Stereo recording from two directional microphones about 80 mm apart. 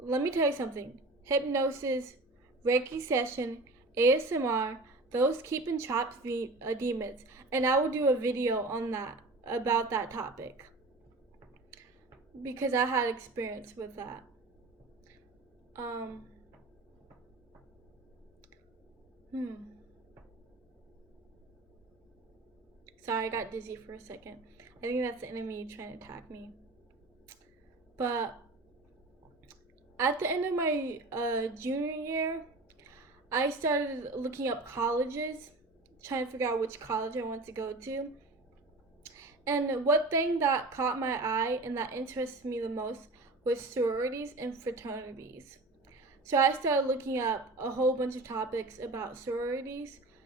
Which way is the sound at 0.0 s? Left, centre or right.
Right.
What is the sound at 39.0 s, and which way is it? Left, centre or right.
A woman's voice, right.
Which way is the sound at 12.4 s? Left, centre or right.
Right.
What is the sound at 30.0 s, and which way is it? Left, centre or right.
A woman's voice, right.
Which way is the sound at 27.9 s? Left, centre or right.
Right.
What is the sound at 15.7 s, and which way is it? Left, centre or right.
A woman's voice, right.